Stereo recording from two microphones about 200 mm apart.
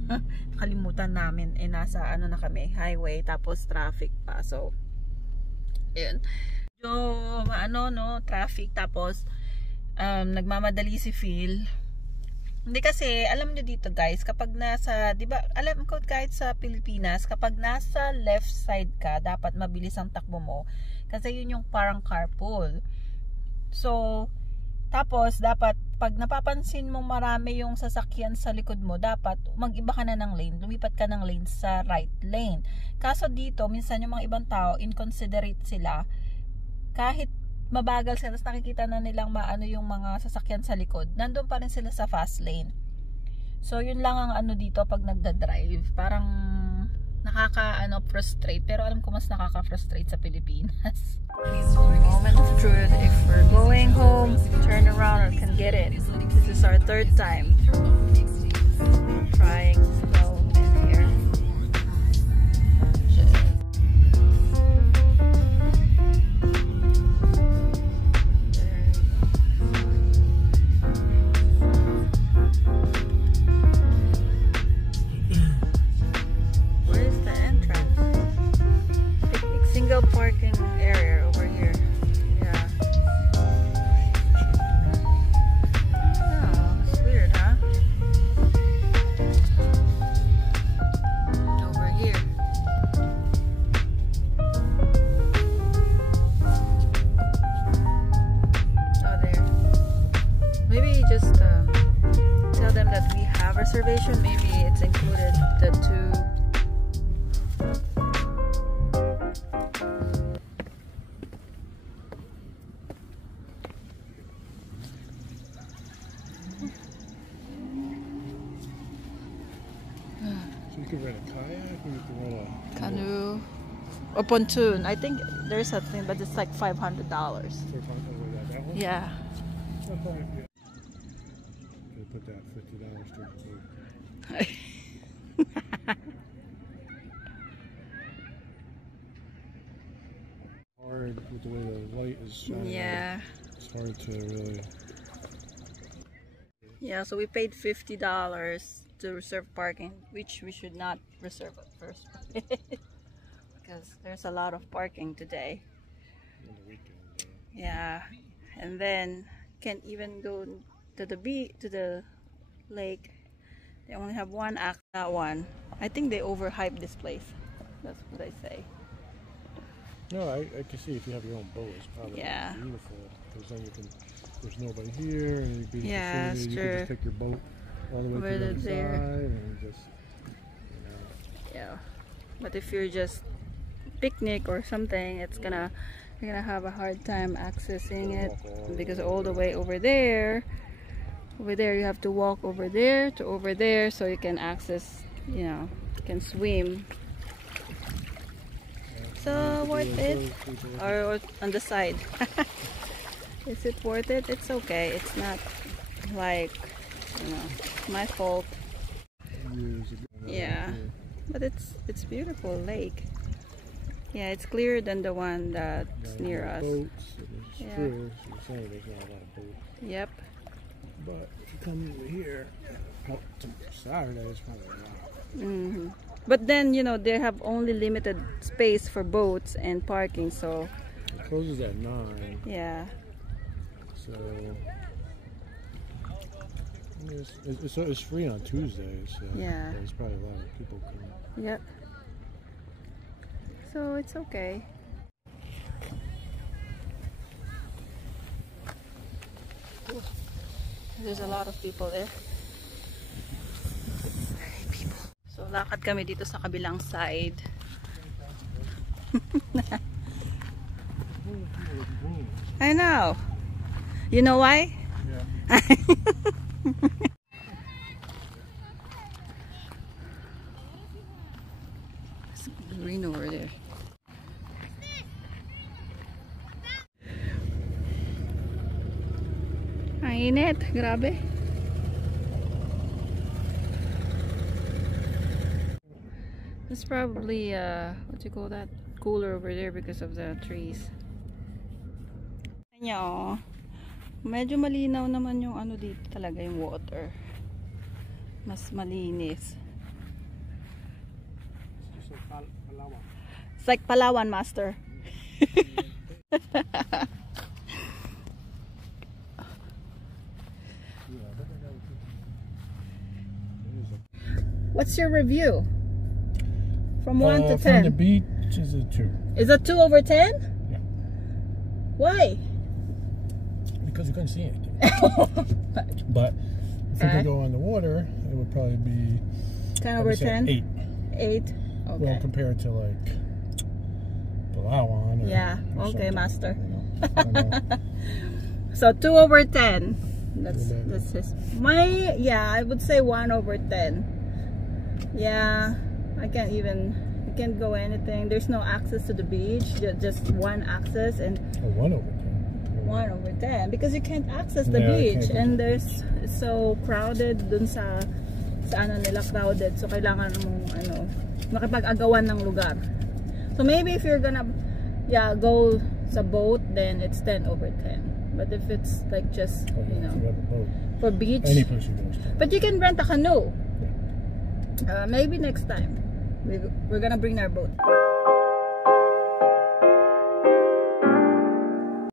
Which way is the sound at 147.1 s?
10° right (ahead or behind).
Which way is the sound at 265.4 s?
15° right (ahead or behind).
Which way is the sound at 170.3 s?
30° right (ahead or behind).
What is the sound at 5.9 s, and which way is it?
Speech, centre (ahead or behind).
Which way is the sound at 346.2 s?
10° left (ahead or behind).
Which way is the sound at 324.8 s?
10° left (ahead or behind).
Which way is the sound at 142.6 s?
5° right (ahead or behind).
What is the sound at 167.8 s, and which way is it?
Speech, 5° left (ahead or behind).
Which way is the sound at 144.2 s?
30° right (ahead or behind).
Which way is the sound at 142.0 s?
65° right (ahead or behind).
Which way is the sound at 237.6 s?
55° right (ahead or behind).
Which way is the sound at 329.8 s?
10° left (ahead or behind).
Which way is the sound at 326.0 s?
30° right (ahead or behind).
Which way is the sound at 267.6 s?
50° right (ahead or behind).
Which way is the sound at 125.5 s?
10° right (ahead or behind).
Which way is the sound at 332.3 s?
30° right (ahead or behind).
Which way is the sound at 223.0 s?
60° right (ahead or behind).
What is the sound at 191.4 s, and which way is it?
Speech, 10° left (ahead or behind).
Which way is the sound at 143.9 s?
55° right (ahead or behind).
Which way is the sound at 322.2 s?
5° left (ahead or behind).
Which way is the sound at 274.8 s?
65° right (ahead or behind).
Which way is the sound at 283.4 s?
50° right (ahead or behind).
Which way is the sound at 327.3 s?
30° right (ahead or behind).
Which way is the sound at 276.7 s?
65° right (ahead or behind).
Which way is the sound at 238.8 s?
50° right (ahead or behind).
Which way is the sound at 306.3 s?
10° left (ahead or behind).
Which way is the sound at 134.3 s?
5° left (ahead or behind).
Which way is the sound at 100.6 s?
20° right (ahead or behind).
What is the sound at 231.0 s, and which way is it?
Speech, 55° right (ahead or behind).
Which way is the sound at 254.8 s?
Centre (ahead or behind).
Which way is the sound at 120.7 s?
60° right (ahead or behind).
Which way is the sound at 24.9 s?
5° right (ahead or behind).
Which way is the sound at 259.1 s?
15° right (ahead or behind).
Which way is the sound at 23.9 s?
Centre (ahead or behind).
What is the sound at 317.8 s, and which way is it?
Speech, 30° right (ahead or behind).